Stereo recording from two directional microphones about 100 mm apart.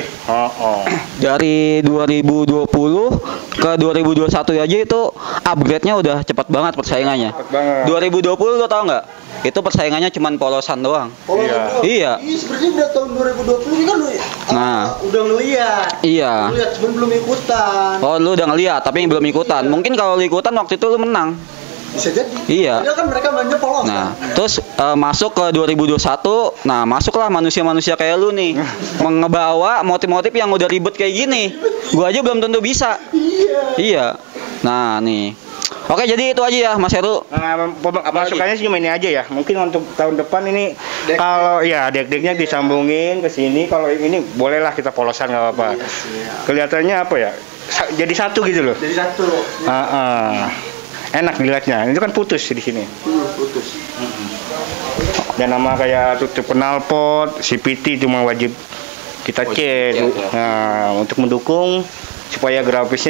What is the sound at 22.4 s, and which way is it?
A man's voice, 15° right (ahead or behind).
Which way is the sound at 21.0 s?
20° right (ahead or behind).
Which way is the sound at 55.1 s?
20° right (ahead or behind).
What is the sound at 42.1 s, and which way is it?
Speech, 15° right (ahead or behind).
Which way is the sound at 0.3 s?
20° right (ahead or behind).